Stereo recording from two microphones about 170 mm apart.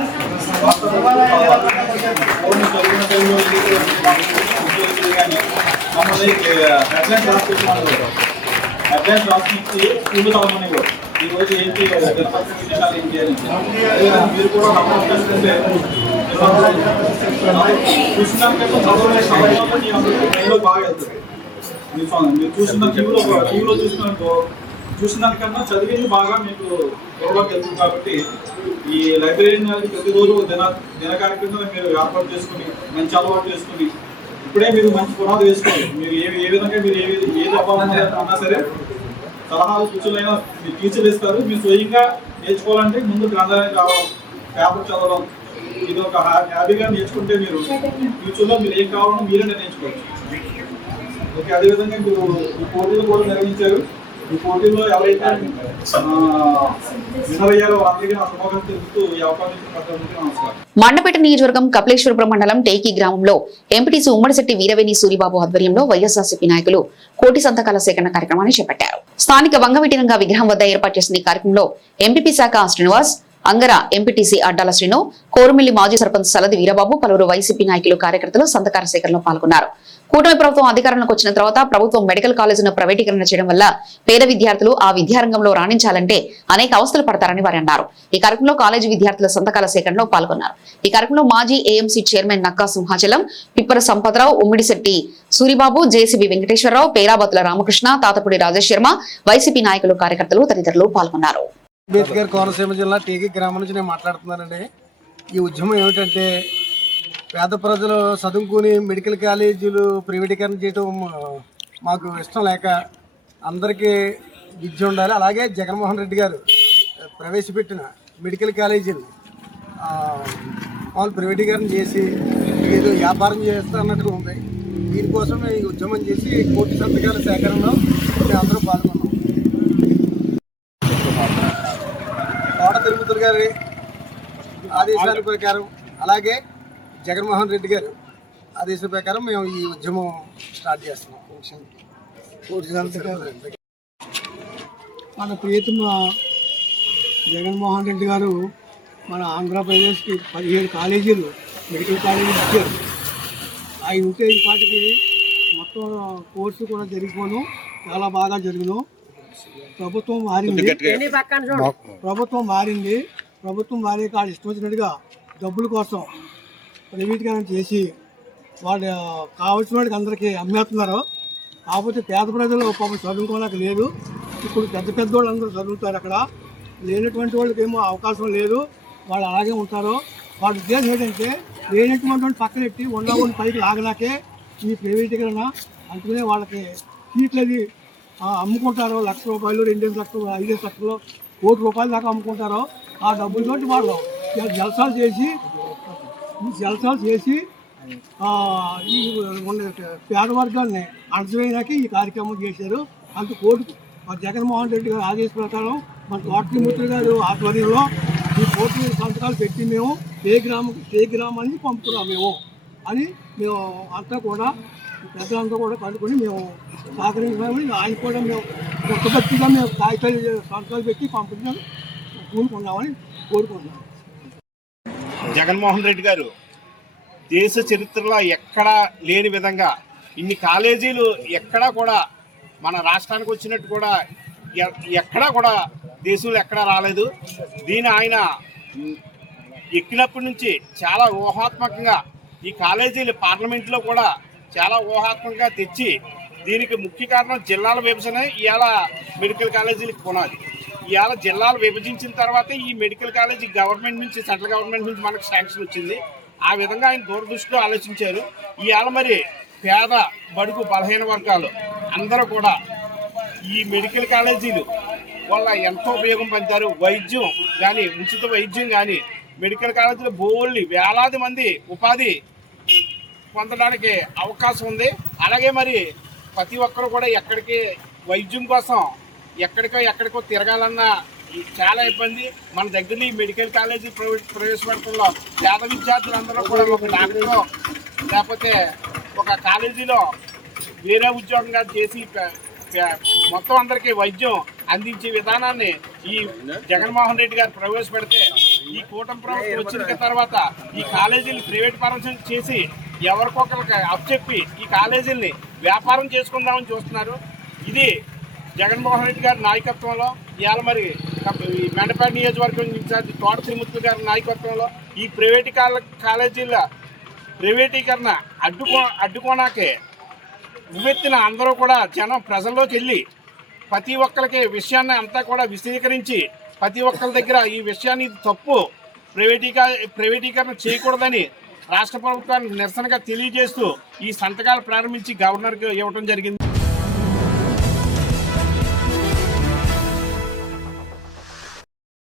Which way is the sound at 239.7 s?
45° right (ahead or behind).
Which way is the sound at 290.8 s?
40° right (ahead or behind).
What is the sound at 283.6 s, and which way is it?
Speech, 40° left (ahead or behind).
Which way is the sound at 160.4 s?
65° right (ahead or behind).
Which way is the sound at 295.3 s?
40° right (ahead or behind).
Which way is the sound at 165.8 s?
10° right (ahead or behind).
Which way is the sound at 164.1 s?
40° right (ahead or behind).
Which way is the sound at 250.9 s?
40° right (ahead or behind).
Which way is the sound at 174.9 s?
45° right (ahead or behind).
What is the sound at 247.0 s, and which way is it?
Speech, 45° right (ahead or behind).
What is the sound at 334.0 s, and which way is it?
Speech, 35° right (ahead or behind).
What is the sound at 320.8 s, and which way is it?
Speech, 35° right (ahead or behind).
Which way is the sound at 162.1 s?
20° right (ahead or behind).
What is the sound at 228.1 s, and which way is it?
Speech, 50° right (ahead or behind).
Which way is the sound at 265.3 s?
40° right (ahead or behind).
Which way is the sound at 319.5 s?
40° right (ahead or behind).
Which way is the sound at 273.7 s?
40° right (ahead or behind).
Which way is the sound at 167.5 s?
40° right (ahead or behind).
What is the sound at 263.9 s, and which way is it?
A man's voice, 40° right (ahead or behind).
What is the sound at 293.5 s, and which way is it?
Speech, 40° right (ahead or behind).